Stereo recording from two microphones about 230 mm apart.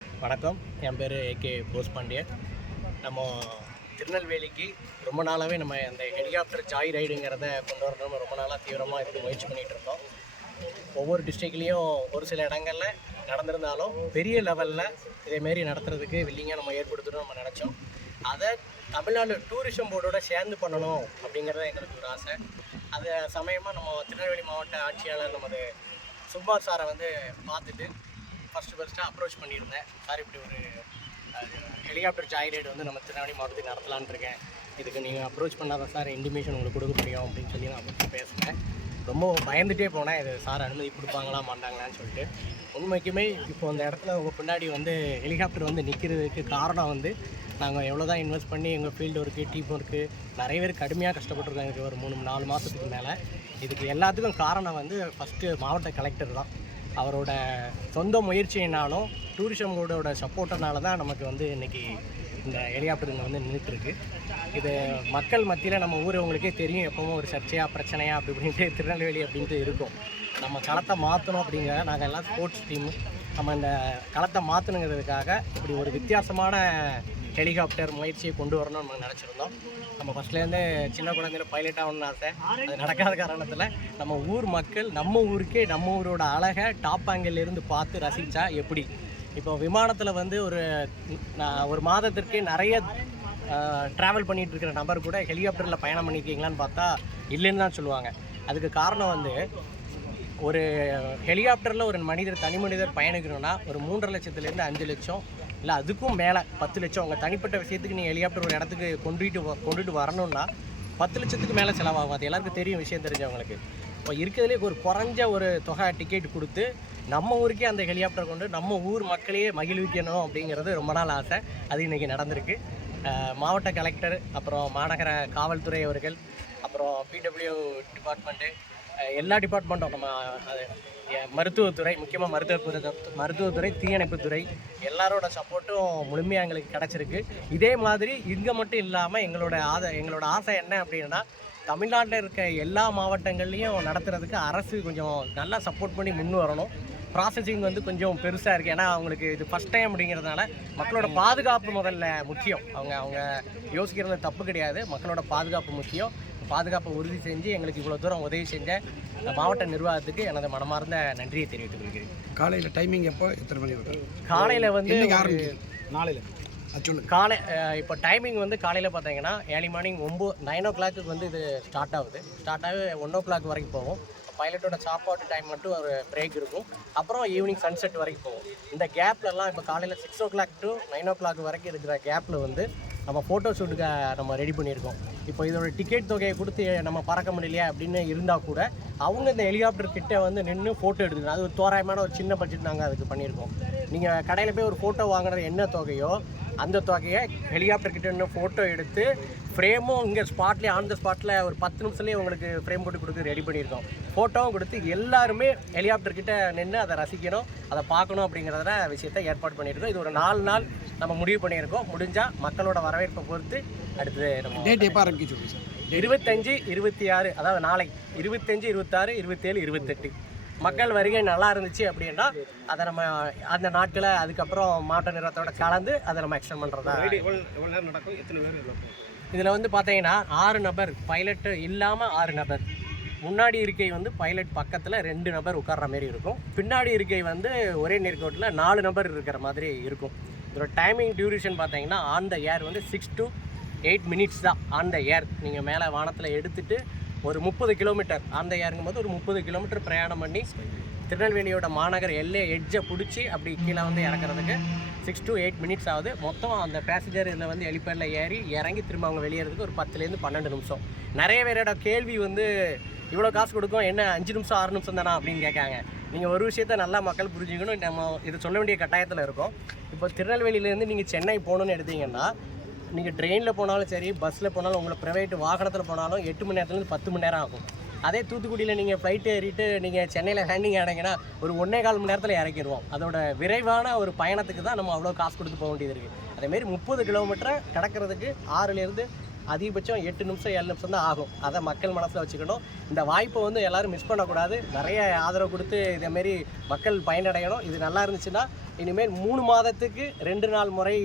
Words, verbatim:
வணக்கம், என் பேர் ஏகே போஸ் பாண்டியன். நம்ம திருநெல்வேலிக்கு ரொம்ப நாளாகவே நம்ம அந்த ஹெலிகாப்டர் ஜாய் ரைடுங்கிறத கொண்டு வரணும்னு ரொம்ப நாளாக தீவிரமாக இதுக்கு முயற்சி பண்ணிகிட்டு இருந்தோம். ஒவ்வொரு டிஸ்ட்ரிக்ட்லேயும் ஒரு சில இடங்களில் நடந்திருந்தாலும் பெரிய லெவலில் இதேமாரி நடத்துறதுக்கு வில்லிங்காக நம்ம ஏற்படுத்தணும்னு நம்ம நினச்சோம். அதை தமிழ்நாடு டூரிசம் போர்டோட சேர்ந்து பண்ணணும் அப்படிங்கிறத எங்களுக்கு ஒரு ஆசை. அது சமயமாக நம்ம திருநெல்வேலி மாவட்ட ஆட்சியாளர் நமது சுபாஷ் சாரை வந்து பார்த்துட்டு ஃபஸ்ட்டு ஃபஸ்ட்டு அப்ரோச் பண்ணியிருந்தேன். சார், இப்படி ஒரு ஹெலிகாப்டர் ஜாய் ரைடு வந்து நம்ம திருநெல்வேலி மாவட்டத்துக்கு நடத்தலான் இருக்கேன், இதுக்கு நீங்கள் அப்ரோச் பண்ணாதான் சார் இன்டிமேஷன் உங்களுக்கு கொடுக்க முடியும் அப்படின்னு சொல்லி நான் அப்போ பேசுகிறேன். ரொம்ப பயந்துகிட்டே போனேன், இது சார் அனுமதி கொடுப்பாங்களா மாட்டாங்களான்னு சொல்லிட்டு. உண்மைக்குமே இப்போ அந்த இடத்துல உங்கள் பின்னாடி வந்து ஹெலிகாப்டர் வந்து நிற்கிறதுக்கு காரணம் வந்து நாங்கள் எவ்வளோ தான் இன்வெஸ்ட் பண்ணி எங்கள் ஃபீல்டு ஒர்க்கு, டீம் ஒர்க்கு நிறைய பேர் கடுமையாக கஷ்டப்பட்டுருக்காங்க இதுக்கு ஒரு மூணு நாலு மாதத்துக்கு மேலே. இதுக்கு எல்லாத்துக்கும் காரணம் வந்து ஃபஸ்ட்டு மாவட்ட கலெக்டர் தான். அவரோட சொந்த முயற்சியினாலும் டூரிசம் போர்டோட சப்போர்ட்டனால தான் நமக்கு வந்து இன்றைக்கி இந்த ஹெலிகாப்டருங்க வந்து நின்றுட்டுருக்கு. இது மக்கள் மத்தியில் நம்ம ஊர் உங்களுக்கே தெரியும், எப்போவும் ஒரு சர்ச்சையாக பிரச்சனையாக அப்படி இப்படின்ட்டு திருநெல்வேலி அப்படின்ட்டு இருக்கும். நம்ம களத்தை மாற்றணும் அப்படிங்கிற நாங்கள் எல்லாம் ஸ்போர்ட்ஸ் டீமு நம்ம இந்த களத்தை மாற்றணுங்கிறதுக்காக இப்படி ஒரு வித்தியாசமான ஹெலிகாப்டர் முயற்சியை கொண்டு வரணும்னு நம்ம நினச்சிருந்தோம். நம்ம ஃபஸ்ட்லேருந்து சின்ன குழந்தையில பைலட் ஆகணும்னு ஆசை. அது நடக்காத காரணத்தில் நம்ம ஊர் மக்கள் நம்ம ஊருக்கே நம்ம ஊரோட அழகை டாப் ஆங்கிள் இருந்து பார்த்து ரசித்தா எப்படி. இப்போ விமானத்தில் வந்து ஒரு ஒரு மாதத்திற்கு நிறைய ட்ராவல் பண்ணிகிட்டு இருக்கிற நபர் கூட ஹெலிகாப்டரில் பயணம் பண்ணியிருக்கீங்களான்னு பார்த்தா இல்லைன்னு தான் சொல்லுவாங்க. அதுக்கு காரணம் வந்து ஒரு ஹெலிகாப்டரில் ஒரு மனிதர் தனி மனிதர் பயணிக்கணும்னா ஒரு மூன்றரை லட்சத்துலேருந்து அஞ்சு லட்சம் இல்லை அதுக்கும் மேலே பத்து லட்சம் உங்கள் தனிப்பட்ட விஷயத்துக்கு நீங்கள் ஹெலிகாப்டர் ஒரு இடத்துக்கு கொண்டுட்டு கொண்டுட்டு வரணும்னா பத்து லட்சத்துக்கு மேலே செலவாகும். அது எல்லாருக்கும் தெரியும், விஷயம் தெரிஞ்சவங்களுக்கு. இப்போ இருக்கிறதுலே ஒரு குறைஞ்ச ஒரு தொகை டிக்கெட் கொடுத்து நம்ம ஊருக்கே அந்த ஹெலிகாப்டர் கொண்டு நம்ம ஊர் மக்களையே மகிழ்விக்கணும் அப்படிங்கிறது ரொம்ப நாள் ஆசை. அது இன்றைக்கி நடந்திருக்கு. மாவட்ட கலெக்டர், அப்புறம் மாநகர காவல்துறை அவர்கள், அப்புறம் பிடபிள்யூ டிபார்ட்மெண்ட்டு, எல்லா டிபார்ட்மெண்ட்டும் நம்ம மருத்துவத்துறை, முக்கியமாக மருத்துவ மருத்துவத்துறை தீயணைப்புத்துறை எல்லாரோட சப்போர்ட்டும் முழுமையாக எங்களுக்கு கிடச்சிருக்கு. இதே மாதிரி இங்கே மட்டும் இல்லாமல் எங்களோட ஆசை எங்களோட ஆசை என்ன அப்படின்னா தமிழ்நாட்டில் இருக்க எல்லா மாவட்டங்கள்லேயும் நடத்துகிறதுக்கு அரசு கொஞ்சம் நல்லா சப்போர்ட் பண்ணி முன் வரணும். ப்ராசஸிங் வந்து கொஞ்சம் பெருசாக இருக்குது. ஏன்னா அவங்களுக்கு இது ஃபஸ்ட் டைம் அப்படிங்கிறதுனால மக்களோட பாதுகாப்பு முதல்ல முக்கியம். அவங்க அவங்க யோசிக்கிறது தப்பு கிடையாது, மக்களோட பாதுகாப்பு முக்கியம். பாதுகாப்பை உறுதி செஞ்சு எங்களுக்கு இவ்வளோ தூரம் உதவி செஞ்ச மாவட்ட நிர்வாகத்துக்கு எனது மனமார்ந்த நன்றியை தெரிவித்துக்கிறேன். காலையில் டைமிங் எப்போ எத்தனை மணி வரும்? காலையில் வந்து நாளையில் காலை இப்போ டைமிங் வந்து காலையில் பார்த்தீங்கன்னா ஏர்லி மார்னிங் ஒம்பது நைன் ஓ கிளாக்கு வந்து இது ஸ்டார்ட் ஆகுது. ஸ்டார்ட் ஆகி ஒன் ஓ கிளாக் வரைக்கும் போகும். பைலட்டோட சாப்பாடு டைம் மட்டும் ஒரு பிரேக் இருக்கும். அப்புறம் ஈவினிங் சன்செட் வரைக்கும் போகும். இந்த கேப்லலாம் இப்போ காலையில் six O clock to nine O clock வரைக்கும் இருக்கிற கேப்பில் வந்து நம்ம ஃபோட்டோ ஷூட்டுக்கு நம்ம ரெடி பண்ணியிருக்கோம். இப்போ இதோட டிக்கெட் தொகையை கொடுத்து நம்ம பறக்க முடியலையா அப்படின்னு இருந்தால் கூட அவங்க இந்த ஹெலிகாப்டர் கிட்டே வந்து நின்று ஃபோட்டோ எடுத்துக்கணும். அது ஒரு தோராயமான ஒரு சின்ன பட்ஜெட் நாங்கள் அதுக்கு பண்ணியிருக்கோம். நீங்கள் கடையில் போய் ஒரு ஃபோட்டோ வாங்குறது என்ன தொகையோ அந்த தொகையை ஹெலிகாப்டர் கிட்ட நின்று ஃபோட்டோ எடுத்து ஃப்ரேமும் இங்கே ஸ்பாட்லேயே ஆன் த ஸ்பாட்டில் ஒரு பத்து நிமிஷத்துலேயே உங்களுக்கு ஃப்ரேம் போட்டு கொடுத்து ரெடி பண்ணியிருக்கோம். ஃபோட்டோவும் கொடுத்து எல்லாருமே ஹெலிகாப்டர் கிட்ட நின்று அதை ரசிக்கணும், அதை பார்க்கணும் அப்படிங்கிறத விஷயத்தை ஏற்பாடு பண்ணியிருக்கோம். இது ஒரு நாலு நாள் நம்ம முடிவு பண்ணியிருக்கோம். முடிஞ்சால் மக்களோட வரவேற்பை பொறுத்து அடுத்தது நம்ம டேட் எப்போ ஆரம்பிக்க சார்? இருபத்தஞ்சு இருபத்தி ஆறு அதாவது நாளைக்கு இருபத்தஞ்சு இருபத்தாறு இருபத்தேழு இருபத்தெட்டு மக்கள் வருகை நல்லா இருந்துச்சு அப்படின்னா அதை நம்ம அந்த நாட்களை அதுக்கப்புறம் மாவட்ட நிறுவனத்தோட கலந்து அதை நம்ம எக்ஸ்டெண்ட் பண்ணுறதா. நடக்கும் எத்தனை பேர் இதில் வந்து பார்த்தீங்கன்னா ஆறு நபர் பைலட்டு இல்லாமல் ஆறு நபர். முன்னாடி இருக்கை வந்து பைலட் பக்கத்தில் ரெண்டு நபர் உட்கார்ற மாதிரி இருக்கும். பின்னாடி இருக்கை வந்து ஒரே நேர்கோட்டில் நாலு நபர் இருக்கிற மாதிரி இருக்கும். இதோட டைமிங் டியூரேஷன் பார்த்தீங்கன்னா ஆன் த ஏர் வந்து சிக்ஸ் டு எயிட் மினிட்ஸ் தான் ஆன் த ஏர். நீங்கள் மேலே வானத்தில் எடுத்துகிட்டு ஒரு முப்பது கிலோமீட்டர் அந்த ஏருங்கும் போது ஒரு முப்பது கிலோமீட்டர் பிரயாணம் பண்ணி திருநெல்வேலியோட மாநகர் எல்லை எட்ஜை பிடிச்சி அப்படி கீழே வந்து இறக்குறதுக்கு சிக்ஸ் டு எயிட் மினிட்ஸ் ஆகுது. மொத்தம் அந்த பேசஞ்சர் இதில் வந்து ஹெலிபேடில் ஏறி இறங்கி திரும்ப அவங்க வெளியேறதுக்கு ஒரு பத்துலேருந்து பன்னெண்டு நிமிஷம். நிறைய பேரோட கேள்வி வந்து இவ்வளோ காசு கொடுக்கும் என்ன அஞ்சு நிமிஷம் ஆறு நிமிஷம் தானா அப்படின்னு கேட்காங்க. நீங்கள் ஒரு விஷயத்த நல்லா மக்கள் புரிஞ்சுக்கணும். நம்ம இது சொல்ல வேண்டிய கட்டாயத்தில் இருக்கும். இப்போ திருநெல்வேலியிலேருந்து நீங்கள் சென்னை போகணுன்னு எடுத்தீங்கன்னா நீங்கள் ட்ரெயினில் போனாலும் சரி பஸ்ஸில் போனாலும் உங்களை ப்ரைவேட் வாகனத்தில் போனாலும் எட்டு மணி நேரத்துலேருந்து பத்து மணி நேரம் ஆகும். அதே தூத்துக்குடியில் நீங்கள் ஃப்ளைட் ஏறிட்டு நீங்கள் சென்னையில் லேண்டிங் ஆனீங்கன்னா ஒரு ஒன்றே கால் மணி நேரத்தில் இறக்கிடுவோம். அதோட விரைவான ஒரு பயணத்துக்கு தான் நம்ம அவ்வளோ காசு கொடுத்து போக வேண்டியது இருக்குது. அதேமாரி முப்பது கிலோமீட்டரை கடக்கிறதுக்கு ஆறுலேருந்து அதிகபட்சம் எட்டு நிமிஷம் ஏழு நிமிஷம் தான் ஆகும். அதை மக்கள் மனசில் வச்சுக்கணும். இந்த வாய்ப்பை வந்து எல்லோரும் மிஸ் பண்ணக்கூடாது. நிறைய ஆதரவு கொடுத்து இதேமாரி மக்கள் பயனடையணும். இது நல்லா இருந்துச்சுன்னா இனிமேல் மூணு மாதத்துக்கு ரெண்டு நாள் முறை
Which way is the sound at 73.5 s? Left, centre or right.
Centre.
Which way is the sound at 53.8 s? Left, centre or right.
Centre.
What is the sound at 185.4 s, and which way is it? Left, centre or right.
Speech, centre.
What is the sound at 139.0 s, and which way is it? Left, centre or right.
Speech, centre.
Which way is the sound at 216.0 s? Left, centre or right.
Centre.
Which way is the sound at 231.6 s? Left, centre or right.
Centre.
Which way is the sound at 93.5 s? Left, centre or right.
Centre.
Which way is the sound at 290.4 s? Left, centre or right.
Centre.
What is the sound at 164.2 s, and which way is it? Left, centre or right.
Speech, centre.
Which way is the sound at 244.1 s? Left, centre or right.
Centre.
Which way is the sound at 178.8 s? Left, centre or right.
Centre.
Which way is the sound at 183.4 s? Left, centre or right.
Centre.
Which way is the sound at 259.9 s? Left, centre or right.
Centre.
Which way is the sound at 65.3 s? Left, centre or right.
Centre.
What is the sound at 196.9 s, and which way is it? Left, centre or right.
Speech, centre.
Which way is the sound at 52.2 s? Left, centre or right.
Centre.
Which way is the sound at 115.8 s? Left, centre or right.
Centre.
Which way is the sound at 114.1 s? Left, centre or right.
Centre.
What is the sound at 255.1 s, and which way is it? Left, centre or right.
Speech, centre.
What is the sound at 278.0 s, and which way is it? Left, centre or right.
Speech, centre.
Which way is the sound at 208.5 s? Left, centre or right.
Centre.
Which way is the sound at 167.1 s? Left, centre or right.
Centre.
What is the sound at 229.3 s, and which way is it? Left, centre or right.
Speech, centre.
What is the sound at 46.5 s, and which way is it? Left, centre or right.
Speech, centre.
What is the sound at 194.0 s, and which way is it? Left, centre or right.
Speech, centre.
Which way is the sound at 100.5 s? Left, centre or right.
Centre.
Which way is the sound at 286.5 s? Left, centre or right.
Centre.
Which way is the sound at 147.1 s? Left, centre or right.
Centre.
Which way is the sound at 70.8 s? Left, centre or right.
Centre.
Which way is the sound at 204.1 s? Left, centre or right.
Centre.